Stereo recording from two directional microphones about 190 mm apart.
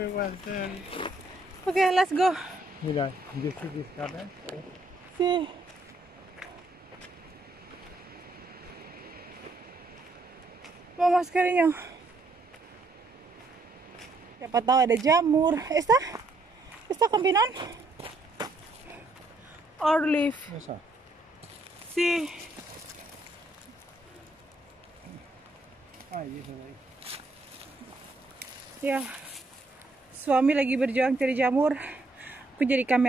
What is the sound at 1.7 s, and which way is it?
Speech, centre (ahead or behind).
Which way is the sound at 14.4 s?
15° right (ahead or behind).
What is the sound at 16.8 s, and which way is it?
Speech, 20° right (ahead or behind).